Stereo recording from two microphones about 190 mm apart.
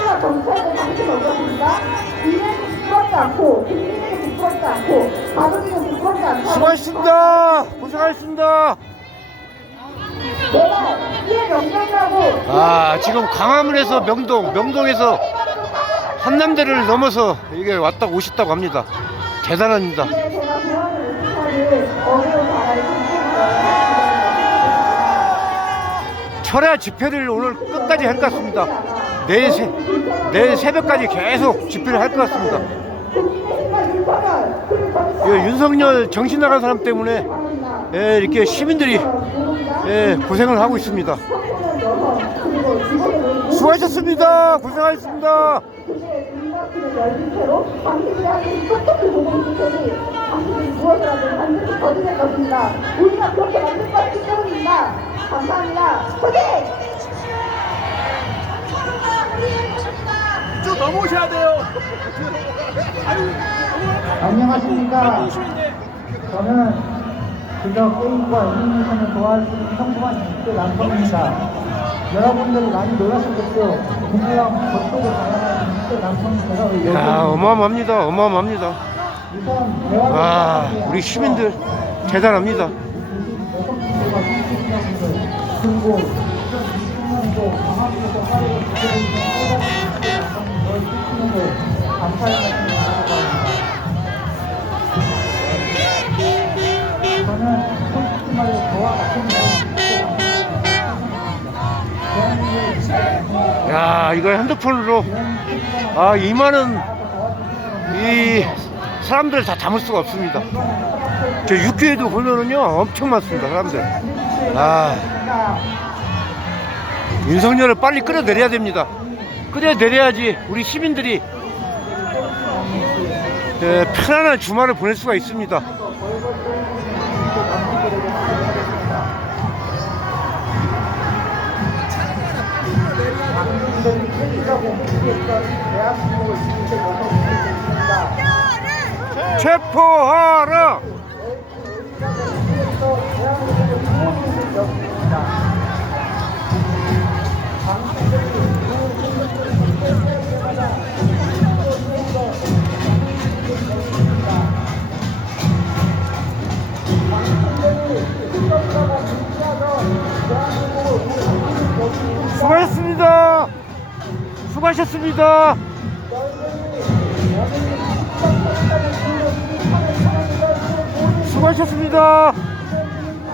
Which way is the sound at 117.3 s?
Centre (ahead or behind).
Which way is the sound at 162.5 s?
15° right (ahead or behind).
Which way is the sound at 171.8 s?
10° right (ahead or behind).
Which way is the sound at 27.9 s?
5° right (ahead or behind).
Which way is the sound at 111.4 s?
5° right (ahead or behind).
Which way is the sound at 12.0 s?
15° right (ahead or behind).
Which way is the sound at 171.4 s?
25° right (ahead or behind).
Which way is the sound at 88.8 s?
5° left (ahead or behind).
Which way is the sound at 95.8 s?
35° right (ahead or behind).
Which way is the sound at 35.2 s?
5° right (ahead or behind).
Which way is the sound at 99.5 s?
30° right (ahead or behind).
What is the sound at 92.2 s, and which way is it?
Crowd, 30° right (ahead or behind).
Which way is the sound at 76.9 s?
5° right (ahead or behind).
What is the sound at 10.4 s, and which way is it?
Speech, 35° right (ahead or behind).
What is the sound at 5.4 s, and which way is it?
A man's voice, 25° right (ahead or behind).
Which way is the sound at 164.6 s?
5° right (ahead or behind).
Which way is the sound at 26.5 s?
5° right (ahead or behind).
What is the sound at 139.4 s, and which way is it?
Speech, centre (ahead or behind).